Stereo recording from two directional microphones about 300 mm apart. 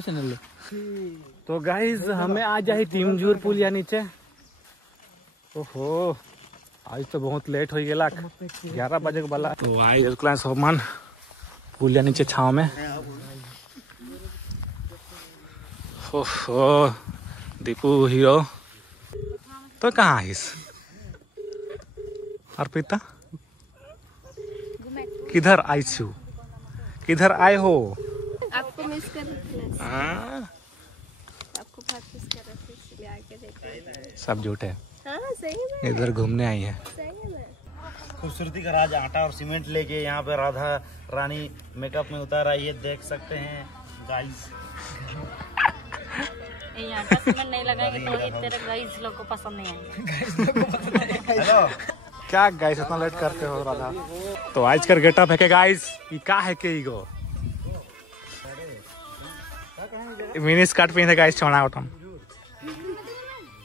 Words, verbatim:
तो गाइज हमें आज आई तीमजूर पुल या नीचे। ओहो आज तो बहुत लेट हो गया, ग्यारह बजे वाला। तो आई सोमान पुल या नीचे छाव में। ओहो दीपू हीरो तो कहाँ आइस अर्पिता किधर आई छू, किधर आए हो? आपको मिस कर रही थी, आपको बहुत मिस कर रही थी इसलिए आके देख। सब झूठ है। हाँ, सही में इधर घूमने आई है। खूबसूरती का राज आटा और सीमेंट लेके यहाँ पे राधा रानी मेकअप में उतार आई है, देख सकते हैं गाइस। आटा सीमेंट नहीं लगाएंगे तो तेरे गाइस लोग को पसंद नहीं आएगा। हेलो क्या गाइस इतना लेट करते हो राधा? तो आज कर गेटअप है के गाइस, ये का है के ईगो मिनी स्कर्ट पहने गाइस, छोड़ा उठम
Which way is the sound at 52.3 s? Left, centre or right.
Centre.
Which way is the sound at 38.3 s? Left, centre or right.
Left.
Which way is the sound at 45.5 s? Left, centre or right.
Centre.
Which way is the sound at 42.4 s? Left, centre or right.
Left.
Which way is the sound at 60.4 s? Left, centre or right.
Centre.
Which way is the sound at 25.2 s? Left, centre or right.
Centre.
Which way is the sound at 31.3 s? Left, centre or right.
Centre.